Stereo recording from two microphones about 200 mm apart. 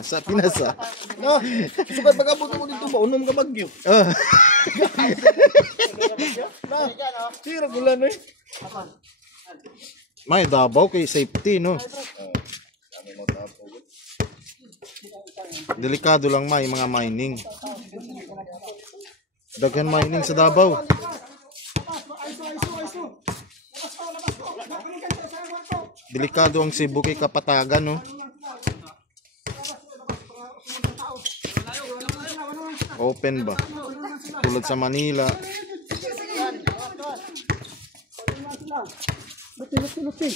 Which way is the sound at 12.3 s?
45° right (ahead or behind).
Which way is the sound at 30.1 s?
45° right (ahead or behind).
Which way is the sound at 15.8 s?
35° left (ahead or behind).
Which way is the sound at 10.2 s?
30° left (ahead or behind).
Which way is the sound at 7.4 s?
50° left (ahead or behind).